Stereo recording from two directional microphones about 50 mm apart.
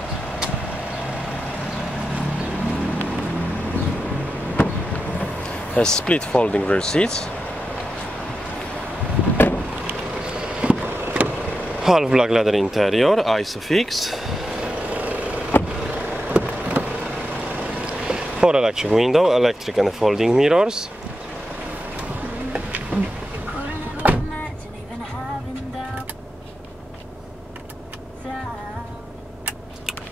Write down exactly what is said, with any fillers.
Has split folding rear seats, half black leather interior, ISOFIX, four electric window, electric and folding mirrors,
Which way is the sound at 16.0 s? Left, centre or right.
Right.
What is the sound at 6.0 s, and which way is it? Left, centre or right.
Speech, left.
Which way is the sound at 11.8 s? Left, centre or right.
Centre.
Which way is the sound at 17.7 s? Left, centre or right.
Centre.